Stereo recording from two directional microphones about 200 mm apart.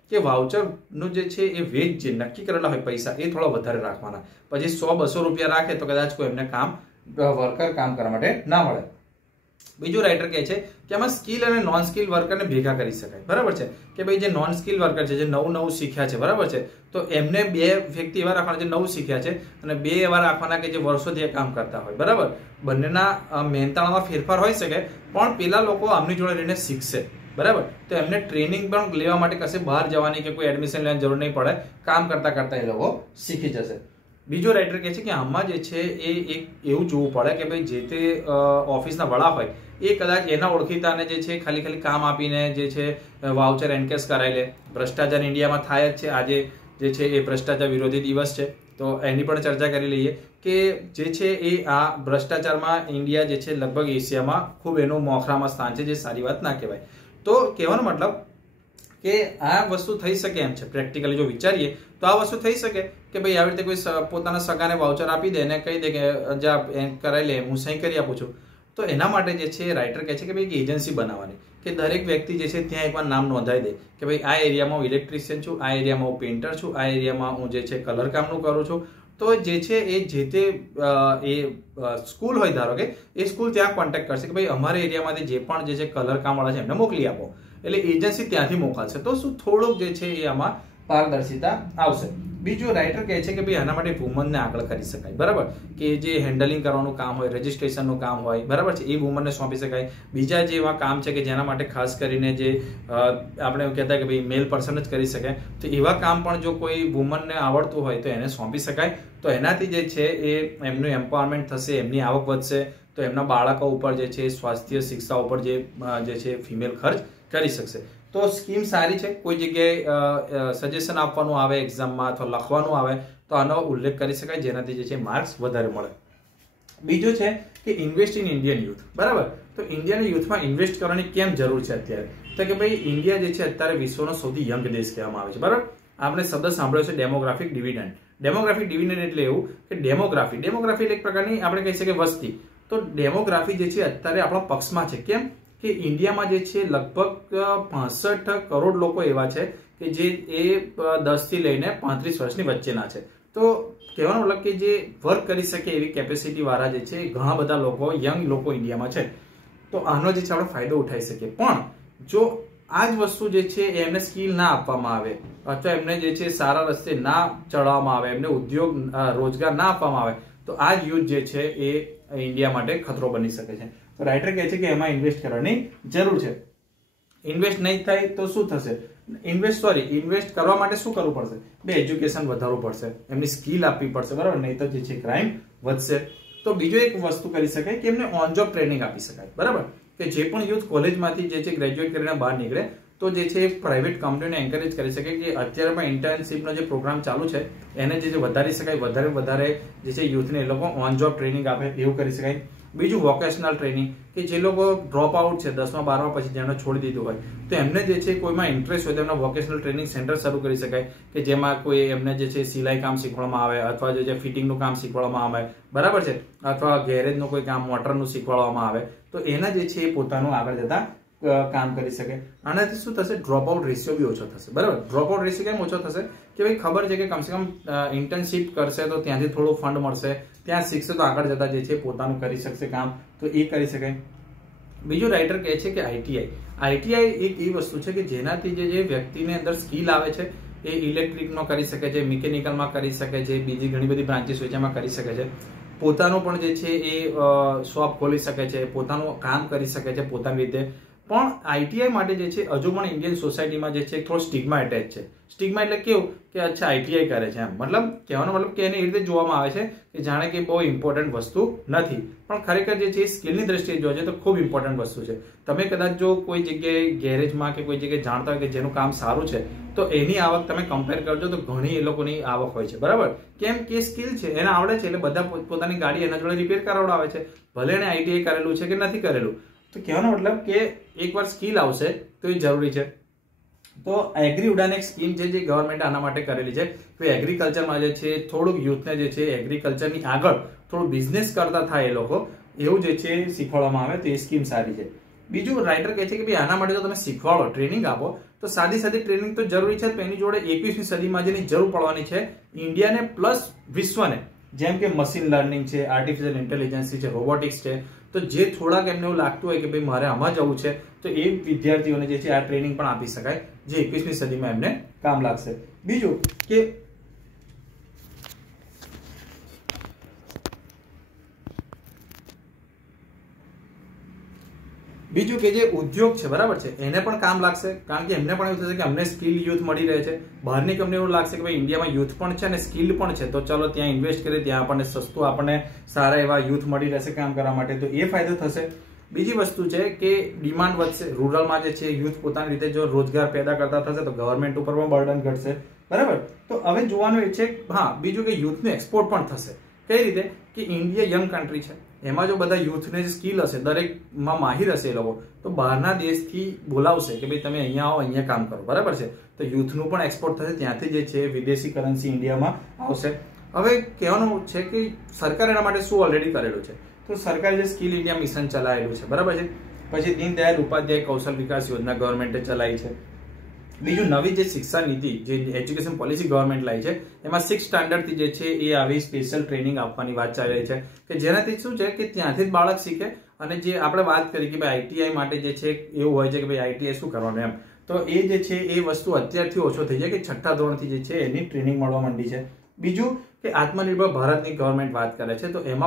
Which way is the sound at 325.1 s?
30° right (ahead or behind).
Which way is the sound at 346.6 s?
10° right (ahead or behind).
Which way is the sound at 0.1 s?
Centre (ahead or behind).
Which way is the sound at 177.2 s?
10° right (ahead or behind).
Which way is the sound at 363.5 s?
15° right (ahead or behind).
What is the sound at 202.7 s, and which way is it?
Speech, 10° right (ahead or behind).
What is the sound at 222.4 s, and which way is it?
Speech, 15° right (ahead or behind).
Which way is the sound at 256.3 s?
10° right (ahead or behind).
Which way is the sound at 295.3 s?
10° right (ahead or behind).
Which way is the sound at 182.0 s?
15° right (ahead or behind).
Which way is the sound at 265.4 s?
10° right (ahead or behind).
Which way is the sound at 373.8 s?
10° right (ahead or behind).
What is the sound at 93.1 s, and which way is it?
A man's voice, 5° left (ahead or behind).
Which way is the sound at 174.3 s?
10° right (ahead or behind).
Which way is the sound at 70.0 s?
5° left (ahead or behind).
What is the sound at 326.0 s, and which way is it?
Speech, 10° right (ahead or behind).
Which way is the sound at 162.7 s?
10° right (ahead or behind).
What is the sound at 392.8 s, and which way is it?
A man's voice, 10° right (ahead or behind).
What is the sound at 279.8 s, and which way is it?
Speech, 5° right (ahead or behind).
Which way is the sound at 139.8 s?
10° right (ahead or behind).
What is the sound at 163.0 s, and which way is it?
Speech, 10° right (ahead or behind).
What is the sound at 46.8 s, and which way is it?
Speech, 5° left (ahead or behind).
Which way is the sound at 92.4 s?
Centre (ahead or behind).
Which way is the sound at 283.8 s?
10° right (ahead or behind).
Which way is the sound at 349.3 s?
10° right (ahead or behind).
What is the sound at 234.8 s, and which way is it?
Speech, 10° right (ahead or behind).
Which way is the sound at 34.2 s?
10° left (ahead or behind).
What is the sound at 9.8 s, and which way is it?
Speech, centre (ahead or behind).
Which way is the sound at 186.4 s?
20° right (ahead or behind).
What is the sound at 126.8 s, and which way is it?
Speech, 20° right (ahead or behind).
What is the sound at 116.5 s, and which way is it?
Speech, 5° left (ahead or behind).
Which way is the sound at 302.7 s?
10° right (ahead or behind).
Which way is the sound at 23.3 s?
Centre (ahead or behind).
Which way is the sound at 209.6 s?
10° right (ahead or behind).